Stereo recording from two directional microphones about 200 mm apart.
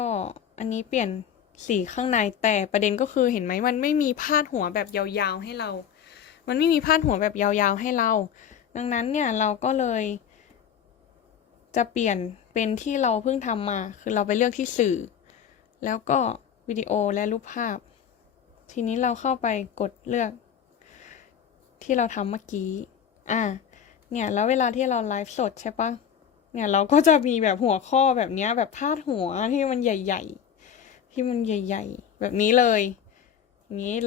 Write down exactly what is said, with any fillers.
ก็อันนี้เปลี่ยนสีข้างในแต่ประเด็นก็คือเห็นไหมมันไม่มีพาดหัวแบบยาวๆให้เรามันไม่มีพาดหัวแบบยาวๆให้เราดังนั้นเนี่ยเราก็เลยจะเปลี่ยนเป็นที่เราเพิ่งทำมาคือเราไปเลือกที่สื่อแล้วก็วิดีโอและรูปภาพทีนี้เราเข้าไปกดเลือกที่เราทำเมื่อกี้อ่ะเนี่ยแล้วเวลาที่เราไลฟ์สดใช่ปะเนี่ยเราก็จะมีแบบหัวข้อแบบนี้แบบพาดหัวที่มันใหญ่ๆที่มันใหญ่ๆแบบนี้เลยอย่างนี้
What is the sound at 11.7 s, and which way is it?
A woman's voice, 35° left (ahead or behind).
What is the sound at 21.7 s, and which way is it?
A woman's voice, 40° left (ahead or behind).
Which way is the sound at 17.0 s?
40° left (ahead or behind).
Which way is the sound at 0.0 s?
35° left (ahead or behind).